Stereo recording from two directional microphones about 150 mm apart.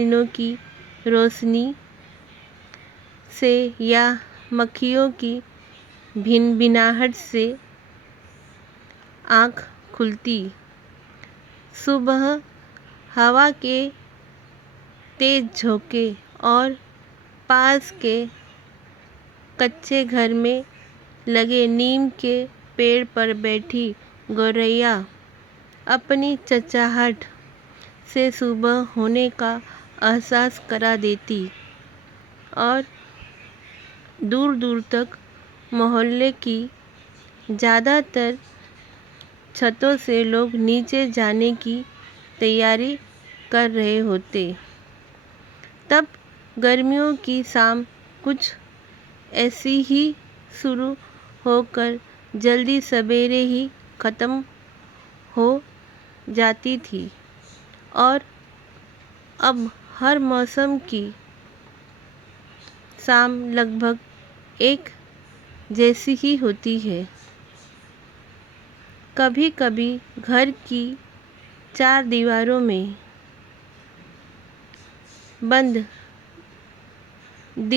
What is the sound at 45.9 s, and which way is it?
Speech, 20° right (ahead or behind).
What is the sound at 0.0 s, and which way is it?
Speech, 15° right (ahead or behind).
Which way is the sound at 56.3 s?
15° right (ahead or behind).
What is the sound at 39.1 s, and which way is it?
Speech, 15° right (ahead or behind).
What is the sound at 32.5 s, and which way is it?
Speech, 15° right (ahead or behind).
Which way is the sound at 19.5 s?
20° right (ahead or behind).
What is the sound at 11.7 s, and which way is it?
Speech, 15° right (ahead or behind).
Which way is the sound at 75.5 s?
20° right (ahead or behind).